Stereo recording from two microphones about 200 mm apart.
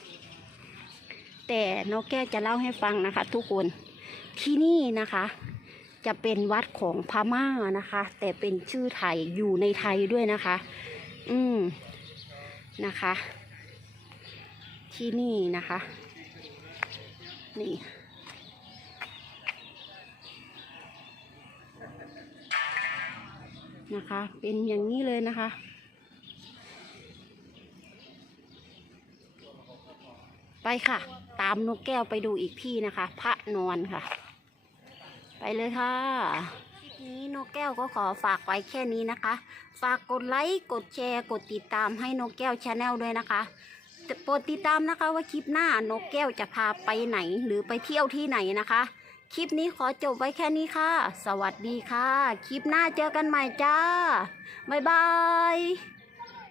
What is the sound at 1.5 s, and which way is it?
A woman's voice, centre (ahead or behind).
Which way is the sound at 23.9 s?
10° left (ahead or behind).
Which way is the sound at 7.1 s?
Centre (ahead or behind).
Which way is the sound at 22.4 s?
60° right (ahead or behind).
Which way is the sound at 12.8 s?
Centre (ahead or behind).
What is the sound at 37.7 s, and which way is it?
Speech, centre (ahead or behind).